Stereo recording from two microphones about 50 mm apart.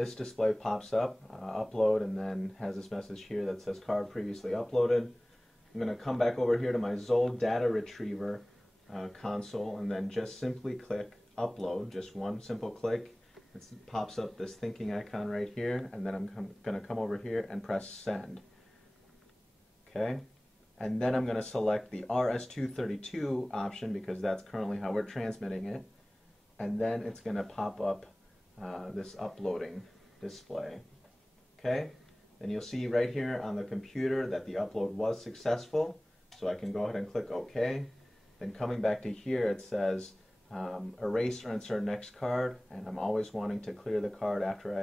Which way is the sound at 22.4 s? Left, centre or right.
Centre.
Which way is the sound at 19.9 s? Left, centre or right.
Centre.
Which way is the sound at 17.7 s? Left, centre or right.
Centre.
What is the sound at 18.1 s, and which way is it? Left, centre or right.
Speech, centre.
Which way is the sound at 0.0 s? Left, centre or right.
Centre.